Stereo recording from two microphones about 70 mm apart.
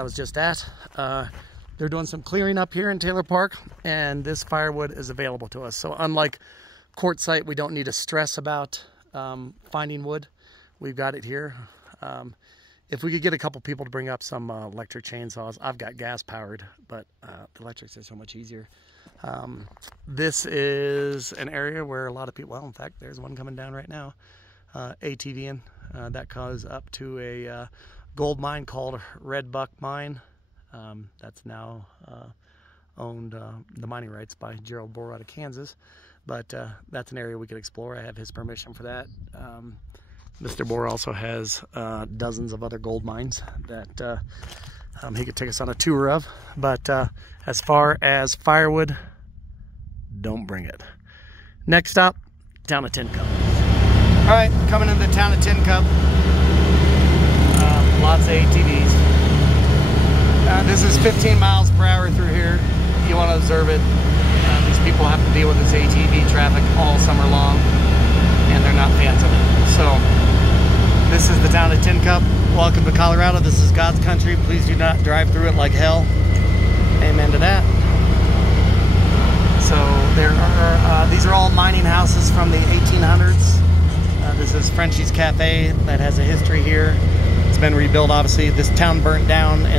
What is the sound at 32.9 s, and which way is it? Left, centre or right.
Speech, left.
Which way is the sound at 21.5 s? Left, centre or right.
Left.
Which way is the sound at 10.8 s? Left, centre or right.
Right.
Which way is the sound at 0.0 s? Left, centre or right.
Right.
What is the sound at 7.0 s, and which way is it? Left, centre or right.
Speech, right.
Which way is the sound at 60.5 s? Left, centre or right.
Centre.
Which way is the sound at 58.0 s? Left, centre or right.
Right.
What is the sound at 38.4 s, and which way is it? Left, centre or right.
Speech, left.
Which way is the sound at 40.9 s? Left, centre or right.
Centre.